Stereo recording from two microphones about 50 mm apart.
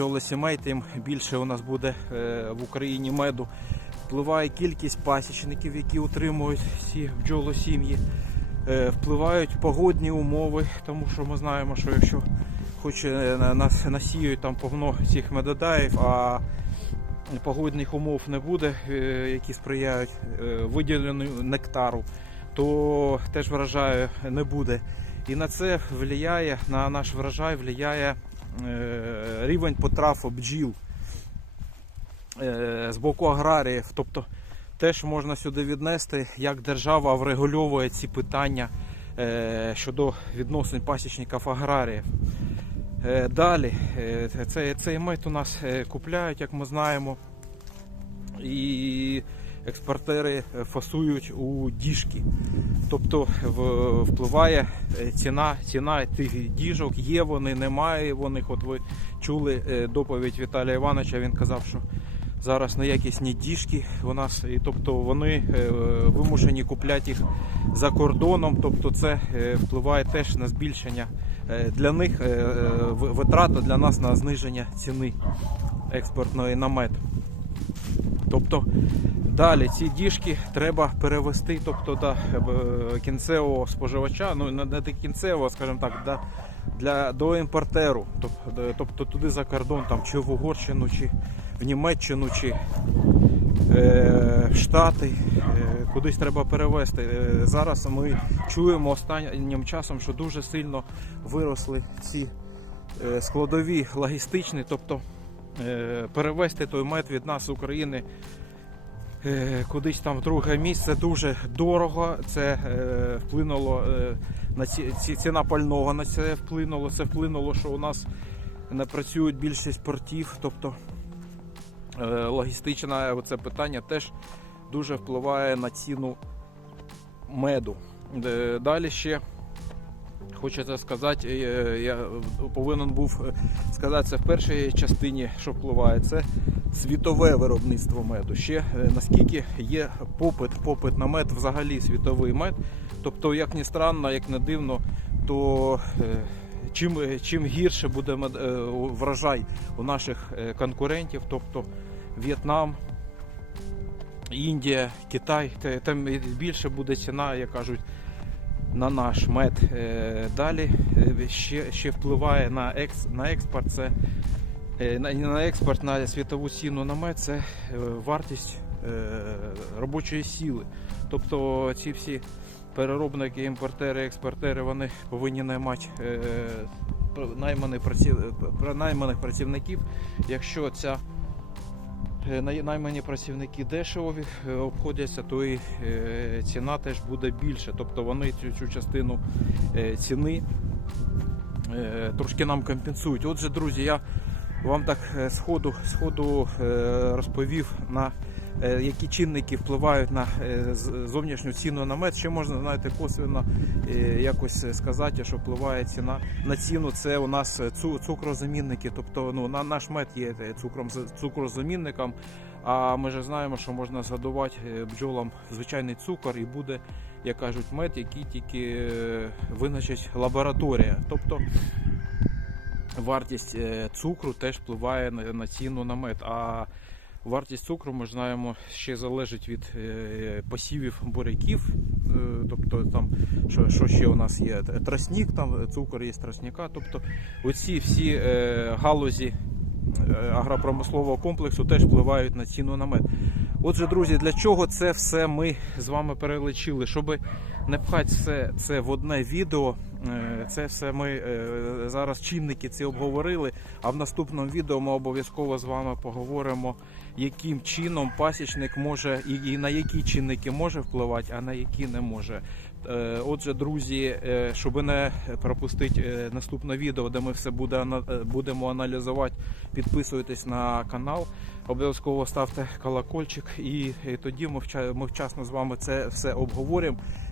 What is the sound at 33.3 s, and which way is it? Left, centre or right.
Speech, right.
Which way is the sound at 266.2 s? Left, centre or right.
Right.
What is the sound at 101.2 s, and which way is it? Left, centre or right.
Speech, right.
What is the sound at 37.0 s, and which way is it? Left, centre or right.
Speech, right.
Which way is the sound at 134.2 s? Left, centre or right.
Right.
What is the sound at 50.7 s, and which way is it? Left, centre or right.
Speech, right.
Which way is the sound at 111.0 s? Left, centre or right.
Right.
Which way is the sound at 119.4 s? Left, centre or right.
Right.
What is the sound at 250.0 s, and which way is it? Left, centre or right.
Speech, right.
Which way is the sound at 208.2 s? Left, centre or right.
Right.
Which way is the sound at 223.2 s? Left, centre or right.
Right.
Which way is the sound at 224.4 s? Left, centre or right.
Right.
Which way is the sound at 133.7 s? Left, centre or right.
Right.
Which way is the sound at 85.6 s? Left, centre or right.
Right.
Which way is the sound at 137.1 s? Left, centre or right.
Right.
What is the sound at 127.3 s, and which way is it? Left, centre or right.
Speech, right.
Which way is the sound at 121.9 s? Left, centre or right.
Right.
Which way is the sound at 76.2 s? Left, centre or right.
Right.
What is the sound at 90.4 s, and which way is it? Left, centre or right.
Speech, right.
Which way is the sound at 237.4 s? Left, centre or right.
Right.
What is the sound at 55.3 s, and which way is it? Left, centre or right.
Speech, right.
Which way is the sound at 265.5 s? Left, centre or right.
Centre.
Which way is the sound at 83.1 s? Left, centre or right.
Right.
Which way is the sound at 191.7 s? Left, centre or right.
Right.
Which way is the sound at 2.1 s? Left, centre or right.
Right.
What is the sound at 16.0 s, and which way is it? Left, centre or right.
Speech, right.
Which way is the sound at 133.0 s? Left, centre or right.
Right.